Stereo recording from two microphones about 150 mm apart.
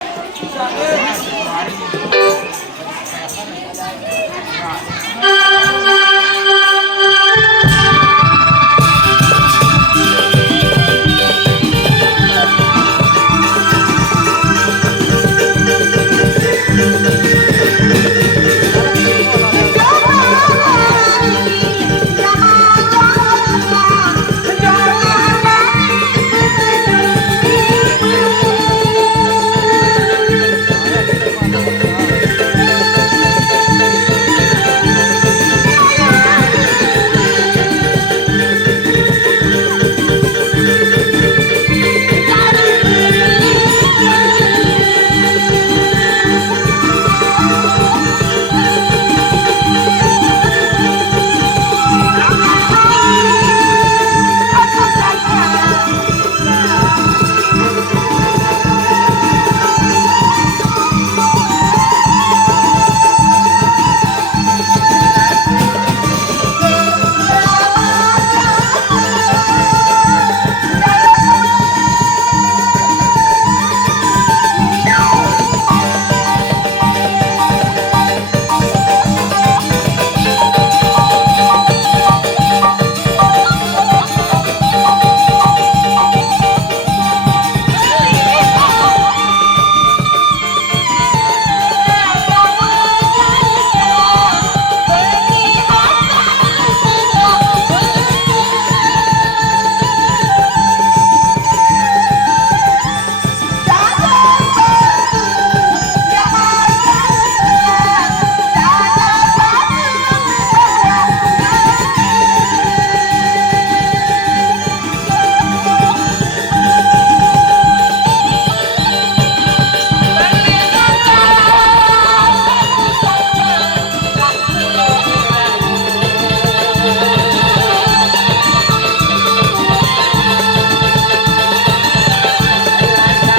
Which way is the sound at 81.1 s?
30° right (ahead or behind).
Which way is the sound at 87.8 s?
40° right (ahead or behind).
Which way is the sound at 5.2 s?
30° right (ahead or behind).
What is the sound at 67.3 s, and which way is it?
Music, 30° right (ahead or behind).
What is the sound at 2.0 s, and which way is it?
Music, 35° right (ahead or behind).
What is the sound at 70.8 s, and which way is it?
Music, 25° right (ahead or behind).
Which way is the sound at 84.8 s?
30° right (ahead or behind).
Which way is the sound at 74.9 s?
25° right (ahead or behind).